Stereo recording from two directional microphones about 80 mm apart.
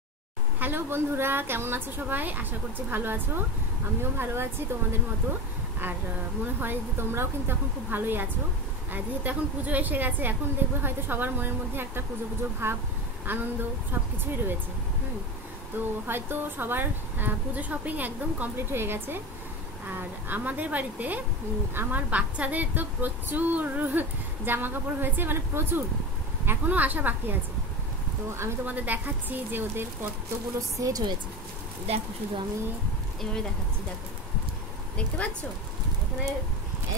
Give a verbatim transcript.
Hello বন্ধুরা, কেমন আছো সবাই? আশা করছি ভালো আছো। আমিও ভালো আছি তোমাদের মতো। আর মনে হয় যে তোমরাও কিন্তু এখন খুব ভালোই আছো। যেহেতু এখন পুজো এসে গেছে, এখন দেখবে হয়তো সবার মনের মধ্যে একটা পুজো পুজো ভাব, আনন্দ সব কিছুই রয়েছে। হুম তো হয়তো সবার পুজো শপিং একদম কমপ্লিট হয়ে গেছে। আর আমাদের বাড়িতে আমার বাচ্চাদের তো প্রচুর জামা কাপড় হয়েছে, মানে প্রচুর, এখনো আসা বাকি আছে। তো আমি তোমাদের দেখাচ্ছি যে ওদের কতগুলো সেট হয়েছে। দেখো, শুধু আমি এভাবে দেখাচ্ছি, দেখো, দেখতে পাচ্ছ এখানে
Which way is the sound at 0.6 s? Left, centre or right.
Right.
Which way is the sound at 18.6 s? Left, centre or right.
Right.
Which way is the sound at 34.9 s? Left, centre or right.
Centre.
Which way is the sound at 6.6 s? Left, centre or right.
Right.